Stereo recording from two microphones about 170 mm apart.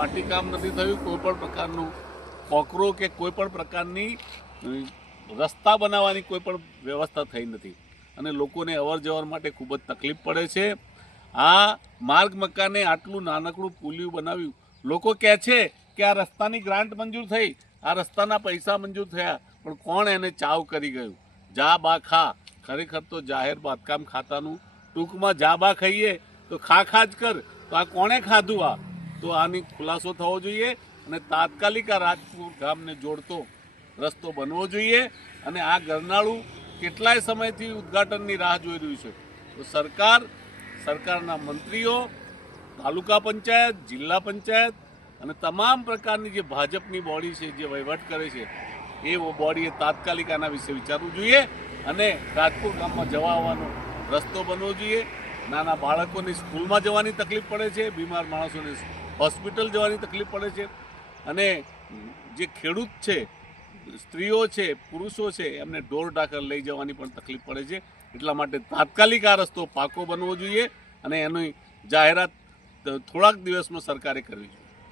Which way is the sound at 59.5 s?
5° left (ahead or behind).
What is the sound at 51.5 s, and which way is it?
Speech, 55° right (ahead or behind).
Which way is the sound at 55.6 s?
Centre (ahead or behind).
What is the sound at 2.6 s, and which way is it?
Speech, 30° left (ahead or behind).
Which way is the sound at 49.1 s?
Centre (ahead or behind).